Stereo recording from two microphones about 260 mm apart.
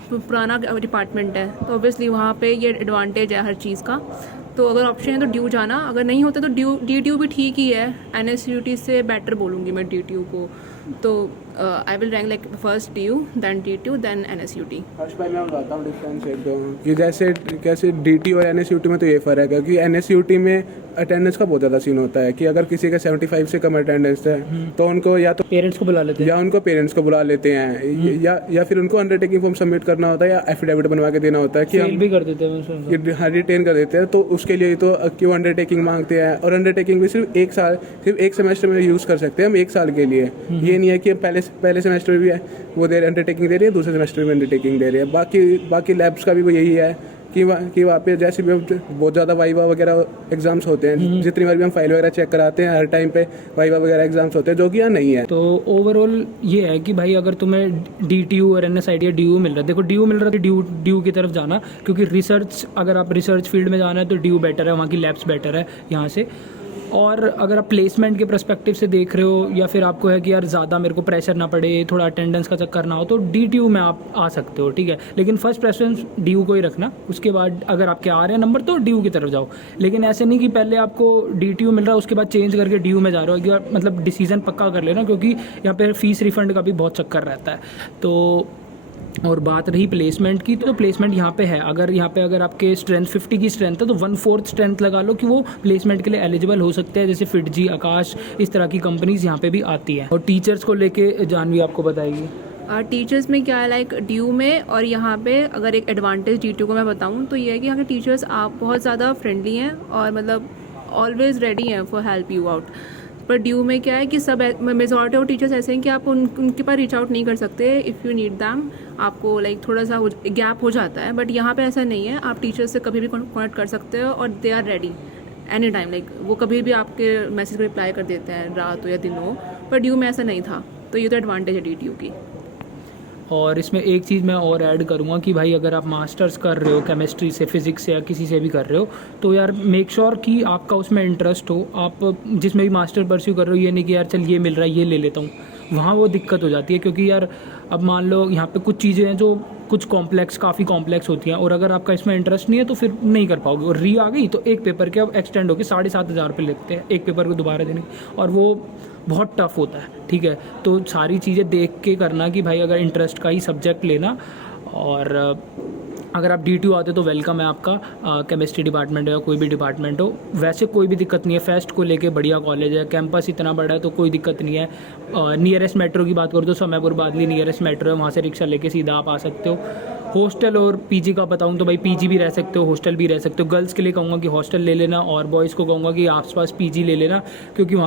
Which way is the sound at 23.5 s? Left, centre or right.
Right.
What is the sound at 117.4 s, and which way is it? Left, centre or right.
A woman's voice, right.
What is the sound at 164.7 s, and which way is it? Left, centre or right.
Speech, right.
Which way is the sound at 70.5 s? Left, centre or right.
Right.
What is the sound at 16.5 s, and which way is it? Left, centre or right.
Speech, right.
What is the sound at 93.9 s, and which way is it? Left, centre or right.
A woman's voice, right.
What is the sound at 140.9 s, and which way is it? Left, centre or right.
A man's voice, right.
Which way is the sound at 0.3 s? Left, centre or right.
Right.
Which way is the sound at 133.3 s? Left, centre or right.
Right.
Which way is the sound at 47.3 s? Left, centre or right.
Right.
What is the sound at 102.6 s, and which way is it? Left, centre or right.
A woman's voice, right.